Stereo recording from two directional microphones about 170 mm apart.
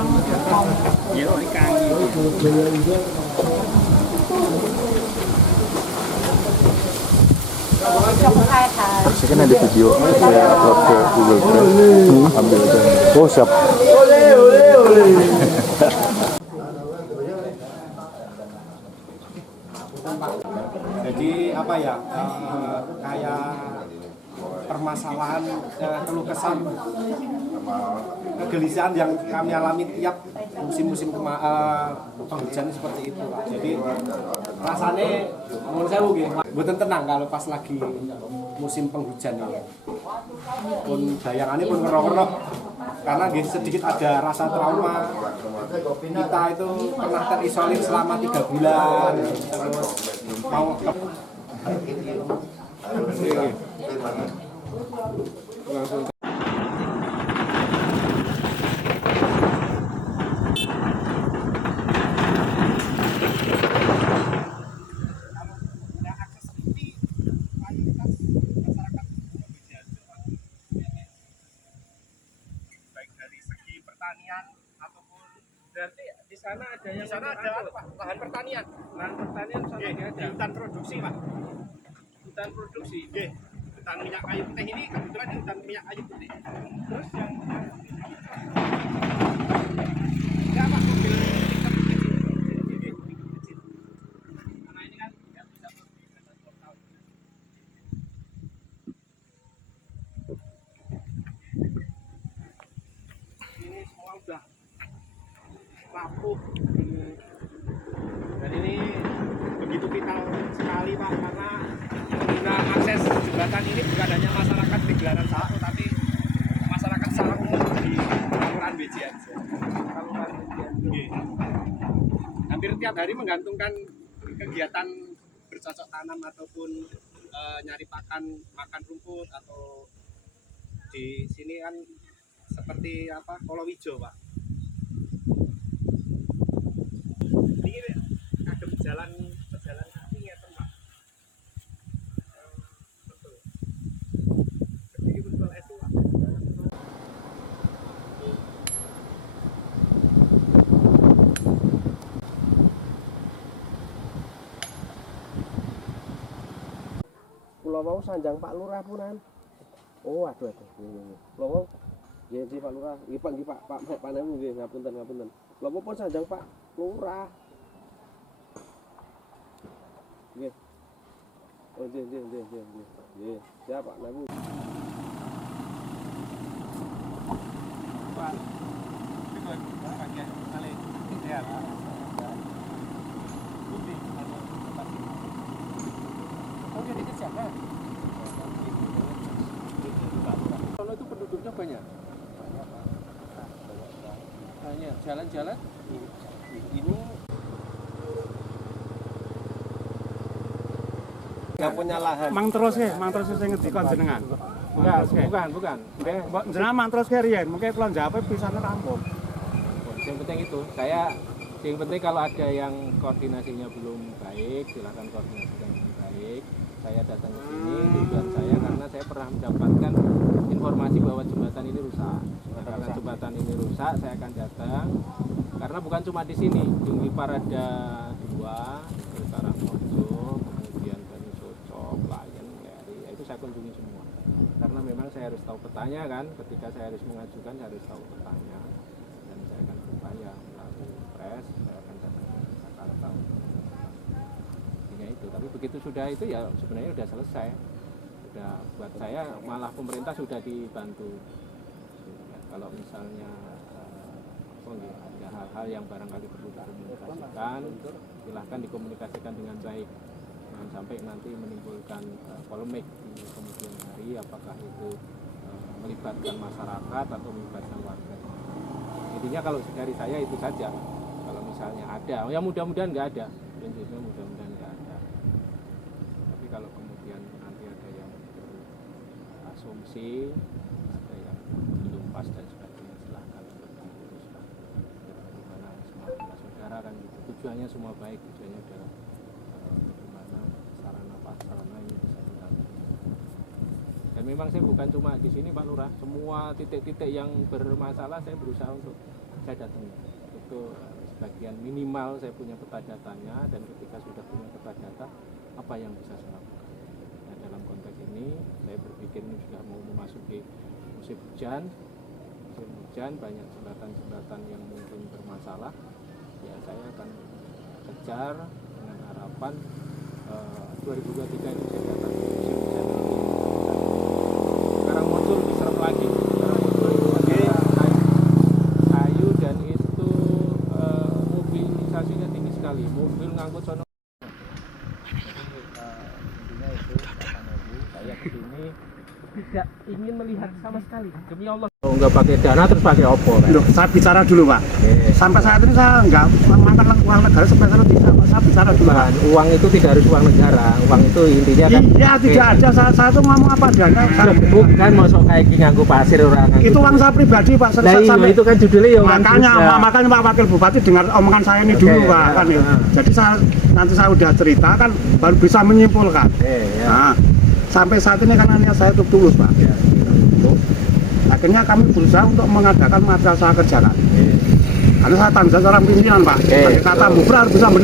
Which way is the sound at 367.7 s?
35° left (ahead or behind).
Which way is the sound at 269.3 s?
5° right (ahead or behind).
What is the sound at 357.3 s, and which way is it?
Speech, 30° left (ahead or behind).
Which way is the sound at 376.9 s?
30° left (ahead or behind).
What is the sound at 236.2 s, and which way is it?
Speech, centre (ahead or behind).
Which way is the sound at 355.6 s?
20° left (ahead or behind).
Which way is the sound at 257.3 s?
Centre (ahead or behind).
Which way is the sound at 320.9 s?
5° left (ahead or behind).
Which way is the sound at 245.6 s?
Centre (ahead or behind).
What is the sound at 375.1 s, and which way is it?
Speech, 30° left (ahead or behind).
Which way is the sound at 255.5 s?
5° right (ahead or behind).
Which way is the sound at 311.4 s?
Centre (ahead or behind).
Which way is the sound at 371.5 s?
35° left (ahead or behind).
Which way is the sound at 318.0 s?
Centre (ahead or behind).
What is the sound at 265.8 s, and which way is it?
Speech, centre (ahead or behind).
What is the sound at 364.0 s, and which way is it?
Speech, 35° left (ahead or behind).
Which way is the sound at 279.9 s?
Centre (ahead or behind).